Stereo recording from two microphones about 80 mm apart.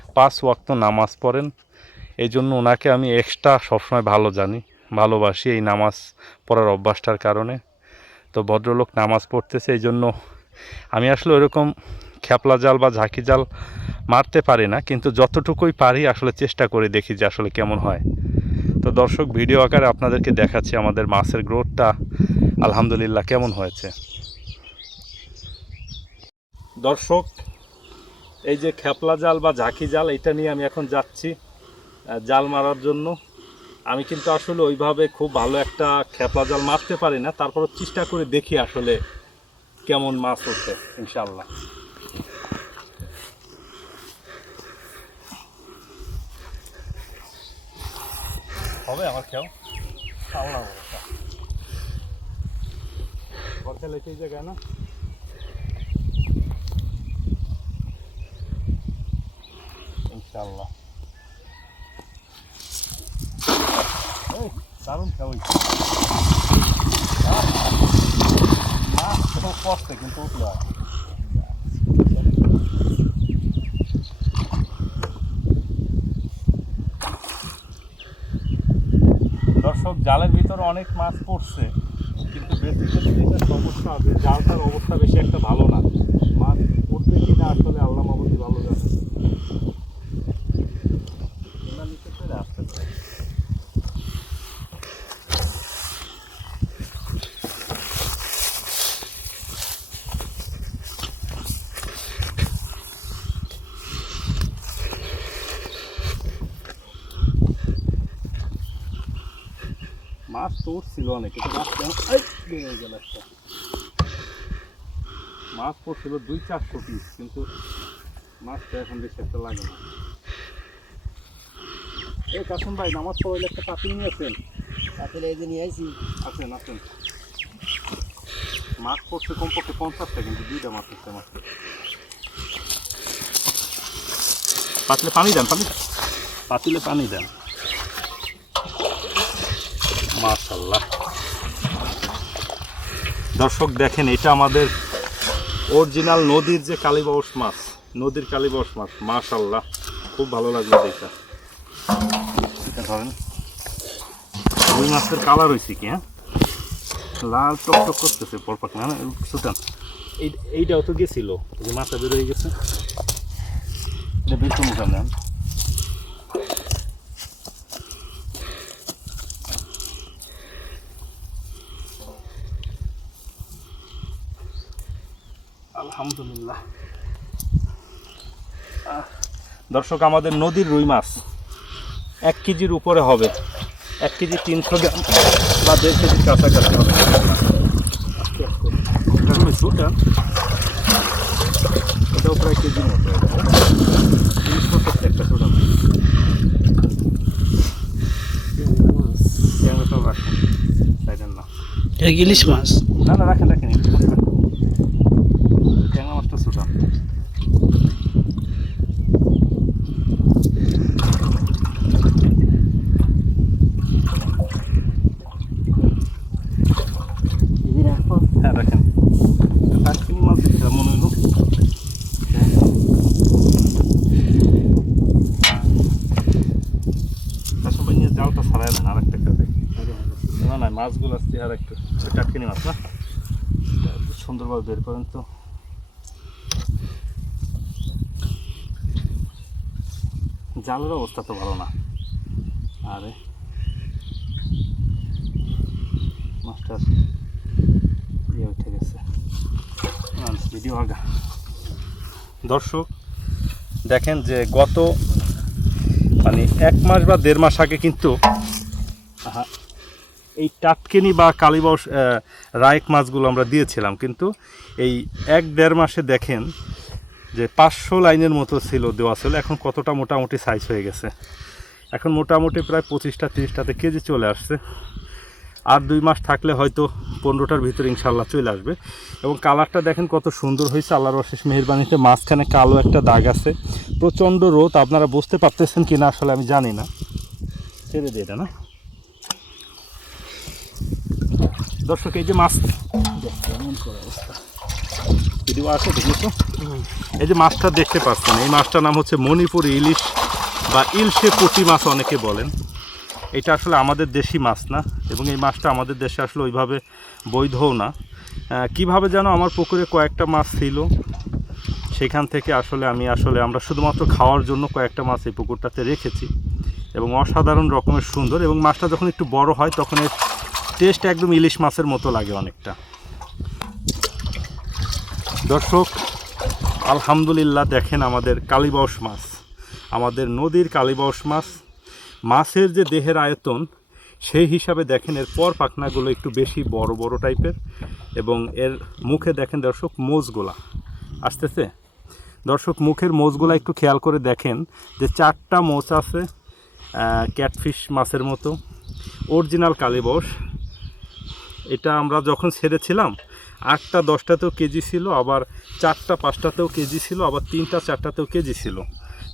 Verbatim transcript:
পাঁচ ওয়াক্ত নামাজ পড়েন, এই জন্য ওনাকে আমি এক্সট্রা সবসময় ভালো জানি, ভালোবাসি এই নামাজ পড়ার অভ্যাসটার কারণে। তো ভদ্রলোক নামাজ পড়তেছে, এই জন্য আমি আসলে ওইরকম খ্যাপলা জাল বা ঝাঁকি জাল মারতে পারি না, কিন্তু যতটুকুই পারি আসলে চেষ্টা করে দেখি যে আসলে কেমন হয়। তো দর্শক, ভিডিও আকারে আপনাদেরকে দেখাচ্ছি আমাদের মাছের গ্রোথটা আলহামদুলিল্লাহ কেমন হয়েছে। দর্শক, এই যে খ্যাপলা জাল বা ঝাঁকি জাল, এটা নিয়ে আমি এখন যাচ্ছি জাল মারার জন্য। আমি কিন্তু আসলে ওইভাবে খুব ভালো একটা খ্যাপলা জাল মারতে পারি না, তারপর চেষ্টা করে দেখি আসলে কেমন মাছ হচ্ছে ইনশাআল্লাহ। হবে আমার খেয়াল কথা লেখে জায়গায় না। ইনশাআল্লাহ দারুণ খেয়ে কষ্টে কিন্তু উঠলো। দর্শক, জালের ভিতরে অনেক মাছ পড়ছে, কিন্তু বেসিক্যালি যেটা সমস্যা যে জালটার অবস্থা বেশি একটা ভালো না। মাছ পড়বে কিনা আসলে আল্লাহ মাহবুবই ভালো জানে। মাছ তো উঠছিল অনেক, কিন্তু মাছ হয়ে গেল একটা। মাছ পড়ছিল দুই চারশো পিস, কিন্তু মাছটা এখন বেশি একটা লাগে না। এই কাসম ভাই, নামাজ পড়লে একটা পাতিল নিয়ে আসেন। পাতিল এই যে নিয়ে আসি। আসেন আসেন। মাছ পড়ছে কমপক্ষে পঞ্চাশটা, কিন্তু দুইটা মাছ পড়ছে। মাছ পাতিলে পানি দেন, পানি পাতিলে পানি দেন। মাশাআল্লাহ। দর্শক দেখেন, এটা আমাদের অরিজিনাল নদীর যে কালীবাউস মাছ, নদীর কালীবাউস মাছ। মাশাআল্লাহ, খুব ভালো লাগলো এটা। এটা ধরেন, রুই মাছের কালার হয়েছে কি? হ্যাঁ, লাল টকটক করতেছে পরপাক না। সুতান এইটাও তো গেছিল, যে মাথা বের হয়ে গেছে। এটা বের করুন কেন? আলহামদুলিল্লাহ। দর্শক, আমাদের নদীর রুই মাছ এক কেজির উপরে হবে, এক কেজি তিনশো গ্রাম বা দেড় কেজির কাছাকাছি হবে। শুটা এটাও প্রায় কেজির মতো একটা শুটা রাখেন না, ইলিশ মাছ না না রাখেন রাখেন ট্যাংরা মাছটা শুটা হ্যাঁ রাখেন। কাশ্মীরি মাছ দেখতে মনে হইল সবাই নিয়ে জালটা ছাড়াই দেন আর একটা কাজে না না মাছগুলো আসছে আর একটু টাটকিনি মাছ না সুন্দরভাবে বের করেন তো। জালের অবস্থা তো ভালো না, আরে মাছটা ইয়ে উঠে গেছে ভিডিও আগা। দর্শক দেখেন যে গত মানে এক মাস বা দেড় মাস আগে কিন্তু এই টাটকেনি বা কালীবাউস রায়েক মাছগুলো আমরা দিয়েছিলাম, কিন্তু এই এক দেড় মাসে দেখেন যে পাঁচশো লাইনের মতো ছিল দেওয়া ছিল, এখন কতটা মোটামুটি সাইজ হয়ে গেছে, এখন মোটামুটি প্রায় পঁচিশটা তিরিশটাতে কেজি চলে আসছে। আর দুই মাস থাকলে হয়তো পনেরোটার ভিতরে ইনশাল্লাহ চলে আসবে। এবং কালারটা দেখেন কত সুন্দর হয়েছে, আল্লাহর অশেষ মেহেরবানিতে। মাঝখানে কালো একটা দাগ আছে, প্রচণ্ড রোদ, আপনারা বুঝতে পারতেছেন কি না আসলে আমি জানি না, ছেড়ে দিয়ে এটা না দর্শক। এই যে মাছ ভিডিও আছে দেখি তো, এই যে মাছটা দেখতে পাচ্ছেন, এই মাছটার নাম হচ্ছে মণিপুরি ইলিশ বা ইলশে পুঁটি মাছ অনেকে বলেন। এটা আসলে আমাদের দেশি মাছ না, এবং এই মাছটা আমাদের দেশে আসলে ওইভাবে বৈধও না। কিভাবে যেন আমার পুকুরে কয়েকটা মাছ ছিল, সেখান থেকে আসলে আমি আসলে আমরা শুধুমাত্র খাওয়ার জন্য কয়েকটা মাছ এই পুকুরটাতে রেখেছি, এবং অসাধারণ রকমের সুন্দর। এবং মাছটা যখন একটু বড় হয় তখন এর টেস্ট একদম ইলিশ মাছের মতো লাগে অনেকটা। দর্শক আলহামদুলিল্লাহ দেখেন আমাদের কালীবাউস মাছ, আমাদের নদীর কালীবাউস মাছ, মাছের যে দেহের আয়তন সেই হিসাবে দেখেন এর পর পাখনাগুলো একটু বেশি বড় বড় টাইপের, এবং এর মুখে দেখেন দর্শক মোজগুলা আসতেছে। দর্শক মুখের মোজগুলা একটু খেয়াল করে দেখেন যে চারটা মোচ আছে ক্যাটফিশ মাছের মতো, অরিজিনাল কালীবাউস। এটা আমরা যখন ছেড়েছিলাম আটটা দশটাতেও কেজি ছিল, আবার চারটা পাঁচটাতেও কেজি ছিল, আবার তিনটা চারটাতেও কেজি ছিল।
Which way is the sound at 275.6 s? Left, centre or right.
Left.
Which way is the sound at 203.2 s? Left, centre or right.
Centre.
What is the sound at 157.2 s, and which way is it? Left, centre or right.
Speech, left.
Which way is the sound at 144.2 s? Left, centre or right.
Centre.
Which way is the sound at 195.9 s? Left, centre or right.
Centre.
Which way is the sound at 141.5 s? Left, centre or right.
Centre.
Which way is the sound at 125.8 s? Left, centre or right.
Right.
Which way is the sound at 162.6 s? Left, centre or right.
Centre.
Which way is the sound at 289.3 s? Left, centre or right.
Left.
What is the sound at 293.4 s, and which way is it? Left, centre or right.
Stir, centre.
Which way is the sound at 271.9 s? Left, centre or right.
Centre.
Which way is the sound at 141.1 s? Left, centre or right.
Centre.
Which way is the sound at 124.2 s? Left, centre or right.
Right.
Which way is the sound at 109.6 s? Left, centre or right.
Right.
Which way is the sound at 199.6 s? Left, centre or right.
Centre.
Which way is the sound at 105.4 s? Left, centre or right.
Right.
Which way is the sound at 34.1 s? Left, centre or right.
Centre.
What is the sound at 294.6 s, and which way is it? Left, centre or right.
Liquid, centre.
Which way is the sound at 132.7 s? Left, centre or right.
Centre.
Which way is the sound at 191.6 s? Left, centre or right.
Centre.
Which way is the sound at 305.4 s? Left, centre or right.
Centre.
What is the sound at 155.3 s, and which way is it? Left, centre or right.
Speech, left.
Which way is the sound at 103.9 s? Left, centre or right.
Centre.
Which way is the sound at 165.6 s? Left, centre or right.
Left.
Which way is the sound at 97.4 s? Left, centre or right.
Left.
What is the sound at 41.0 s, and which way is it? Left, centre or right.
Speech, left.